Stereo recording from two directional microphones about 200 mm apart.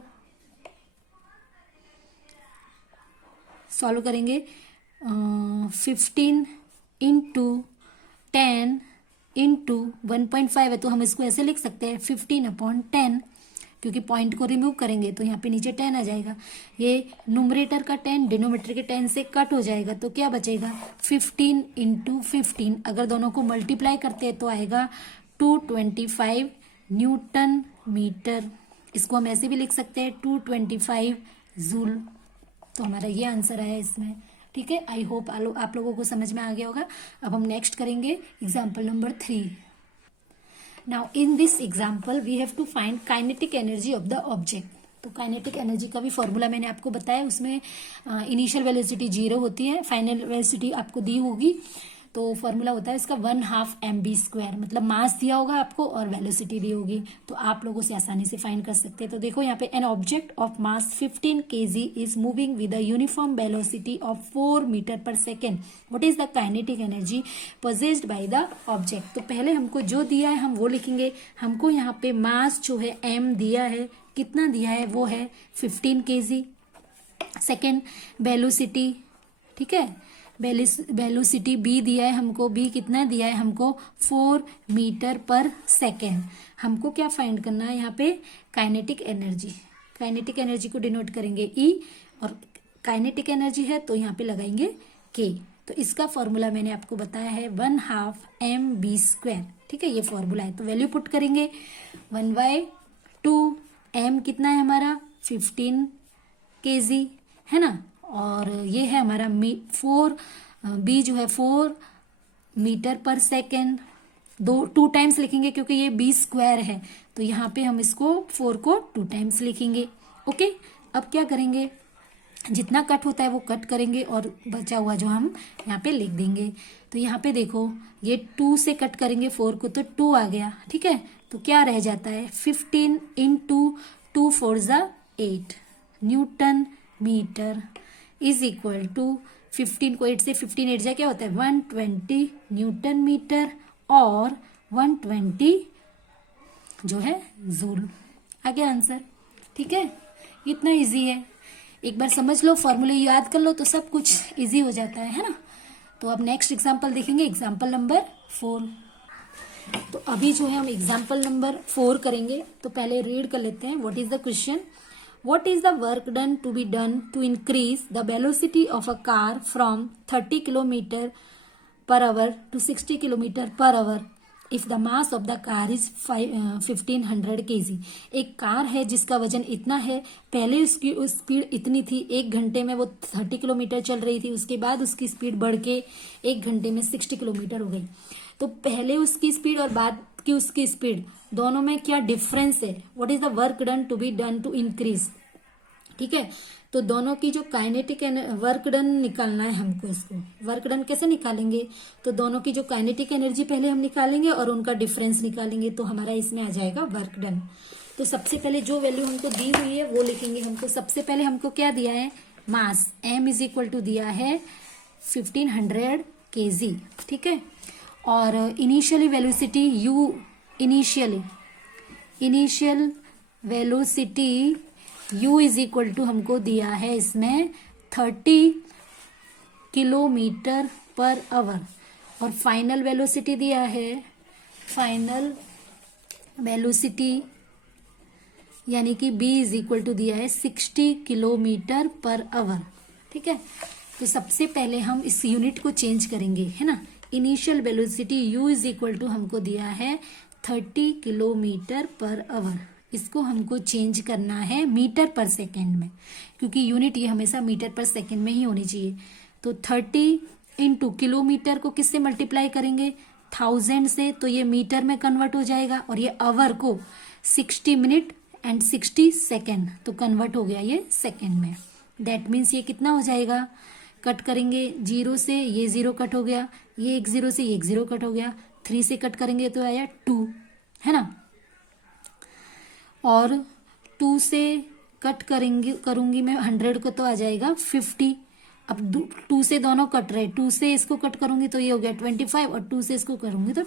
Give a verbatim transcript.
Solve करेंगे fifteen into ten into one point five है तो हम इसको ऐसे लिख सकते हैं फिफ्टीन अपॉन टेन, क्योंकि पॉइंट को रिमूव करेंगे तो यहाँ पे नीचे टेन आ जाएगा। ये न्यूमरेटर का टेन डिनोमिनेटर के टेन से कट हो जाएगा तो क्या बचेगा फिफ्टीन इंटू फिफ्टीन। अगर दोनों को मल्टीप्लाई करते हैं तो आएगा to twenty five Newton metre. इसको हम ऐसे भी लिख सकते हैं टू ट्वेंटी फाइव जूल। तो हमारा ये आंसर है इसमें। ठीक है, आई होप आप लोगों को समझ में आ गया होगा। अब हम नेक्स्ट करेंगे example number three. Now in this example we have to find kinetic energy of the object. तो काइनेटिक एनर्जी का भी फॉर्मूला मैंने आपको बताया, उसमें इनिशियल वेलोसिटी जीरो होती है, फाइनल वेलोसिटी आपको दी होगी। तो फॉर्मूला होता है इसका one half M B square, मतलब मास दिया होगा आपको और वेलोसिटी दी होगी, तो आप लोगों से आसानी से फाइंड कर सकते हैं। तो देखो यहाँ पे an object of mass fifteen KG is moving with a uniform velocity of four metre पर second. What is the kinetic energy possessed by the object. तो पहले हमको जो दिया है हम वो लिखेंगे। हमको यहाँ पे मास जो है एम दिया है, कितना दिया है वो है फिफ्टीन केजी। सेकेंड वेलोसिटी, ठीक है, वेलोसिटी बी दिया है हमको, बी कितना दिया है हमको फोर मीटर पर सेकेंड। हमको क्या फाइंड करना है यहाँ पे काइनेटिक एनर्जी। काइनेटिक एनर्जी को डिनोट करेंगे ई, और काइनेटिक एनर्जी है तो यहाँ पे लगाएंगे के। तो इसका फॉर्मूला मैंने आपको बताया है one half M B square. ठीक है, ये फॉर्मूला है। तो वैल्यू पुट करेंगे वन बाय टू, एम कितना है हमारा फिफ्टीन केजी है ना, और ये है हमारा फोर, बी जो है फोर मीटर पर सेकेंड। दो टू टाइम्स लिखेंगे क्योंकि ये बी स्क्वायर है, तो यहाँ पे हम इसको फोर को टू टाइम्स लिखेंगे। ओके, अब क्या करेंगे, जितना कट होता है वो कट करेंगे और बचा हुआ जो हम यहाँ पे लिख देंगे। तो यहाँ पे देखो ये टू से कट करेंगे फोर को तो टू आ गया। ठीक है, तो क्या रह जाता है फिफ्टीन इंटू टू फोर जा eight Newton metre is equal to fifteen को एट से फिफ्टीन एट जा क्या होता है वन ट्वेंटी न्यूटन मीटर और वन ट्वेंटी जो है जूल। आ गया आंसर। ठीक है, इतना इजी है, एक बार समझ लो, फॉर्मूले याद कर लो तो सब कुछ इजी हो जाता है, है ना। तो अब नेक्स्ट एग्जांपल देखेंगे, एग्जांपल नंबर फोर। तो अभी जो है हम एग्जांपल नंबर फोर करेंगे। तो पहले रीड कर लेते हैं। What is the question, What is the work done to be done to increase the velocity of a car from thirty kilometer per hour to sixty kilometer per hour if the mass of the car is fifteen hundred kg? एक car है जिसका वजन इतना है, पहले उसकी उस speed इतनी थी, एक घंटे में वो थर्टी किलोमीटर चल रही थी, उसके बाद उसकी स्पीड बढ़ के एक घंटे में सिक्सटी किलोमीटर हो गई। तो पहले उसकी स्पीड और बाद की उसकी स्पीड दोनों में क्या डिफरेंस है। What is the work done to be done to increase. ठीक है, तो दोनों की जो काइनेटिक वर्क डन निकालना है हमको। इसको वर्क डन कैसे निकालेंगे, तो दोनों की जो काइनेटिक एनर्जी पहले हम निकालेंगे और उनका डिफरेंस निकालेंगे, तो हमारा इसमें आ जाएगा वर्क डन। तो सबसे पहले जो वैल्यू हमको दी हुई है वो लिखेंगे। हमको सबसे पहले हमको क्या दिया है, मास m इज इक्वल टू दिया है फिफ्टीन हंड्रेड केजी। ठीक है, और initially velocity u, initially initial velocity u is equal to हमको दिया है इसमें थर्टी किलोमीटर पर आवर, और फाइनल वेलोसिटी दिया है, फाइनल वेलोसिटी यानी कि b इज इक्वल टू दिया है सिक्सटी किलोमीटर पर आवर। ठीक है, तो सबसे पहले हम इस यूनिट को चेंज करेंगे, है ना। Initial velocity u is equal to हमको दिया है थर्टी किलोमीटर पर आवर, इसको हमको चेंज करना है मीटर पर सेकेंड में, क्योंकि यूनिट ये हमेशा मीटर पर सेकेंड में ही होनी चाहिए। तो थर्टी इंटू किलोमीटर को किससे मल्टीप्लाई करेंगे, थाउजेंड से, तो ये मीटर में कन्वर्ट हो जाएगा, और ये आवर को sixty minute and sixty second तो कन्वर्ट हो गया ये सेकेंड में। दैट मीन्स ये कितना हो जाएगा, कट करेंगे जीरो से, ये जीरो कट हो गया, ये एक जीरो से ये एक जीरो कट हो गया, थ्री से कट करेंगे तो आया टू, है ना, और टू से कट करेंगे करूंगी मैं हंड्रेड को तो आ जाएगा फिफ्टी। अब टू से दोनों कट रहे, टू से इसको कट करूंगी तो ये हो गया ट्वेंटी फाइव, और टू से इसको करूंगी तो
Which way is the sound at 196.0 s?
25° right (ahead or behind).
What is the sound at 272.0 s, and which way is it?
A woman's voice, 50° right (ahead or behind).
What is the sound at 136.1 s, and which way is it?
Speech, 50° right (ahead or behind).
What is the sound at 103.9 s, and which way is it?
A woman's voice, 50° right (ahead or behind).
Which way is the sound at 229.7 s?
45° right (ahead or behind).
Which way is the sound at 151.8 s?
45° right (ahead or behind).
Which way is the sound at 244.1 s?
45° right (ahead or behind).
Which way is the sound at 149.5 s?
35° right (ahead or behind).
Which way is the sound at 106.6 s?
50° right (ahead or behind).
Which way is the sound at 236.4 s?
50° right (ahead or behind).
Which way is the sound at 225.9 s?
45° right (ahead or behind).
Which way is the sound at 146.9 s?
50° right (ahead or behind).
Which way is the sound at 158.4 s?
40° right (ahead or behind).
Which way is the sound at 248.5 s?
55° right (ahead or behind).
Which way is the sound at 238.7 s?
50° right (ahead or behind).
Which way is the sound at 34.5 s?
35° right (ahead or behind).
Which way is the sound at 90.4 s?
50° right (ahead or behind).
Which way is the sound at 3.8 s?
50° right (ahead or behind).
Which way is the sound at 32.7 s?
45° right (ahead or behind).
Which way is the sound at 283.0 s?
50° right (ahead or behind).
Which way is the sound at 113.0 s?
50° right (ahead or behind).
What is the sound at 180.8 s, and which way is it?
Speech, 25° right (ahead or behind).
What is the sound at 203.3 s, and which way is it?
A woman's voice, 25° right (ahead or behind).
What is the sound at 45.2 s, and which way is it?
A woman's voice, 20° right (ahead or behind).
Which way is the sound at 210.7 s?
45° right (ahead or behind).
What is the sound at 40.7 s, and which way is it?
A woman's voice, 40° right (ahead or behind).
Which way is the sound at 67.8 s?
35° right (ahead or behind).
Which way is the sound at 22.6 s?
50° right (ahead or behind).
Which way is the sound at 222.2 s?
45° right (ahead or behind).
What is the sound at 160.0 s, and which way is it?
A woman's voice, 30° right (ahead or behind).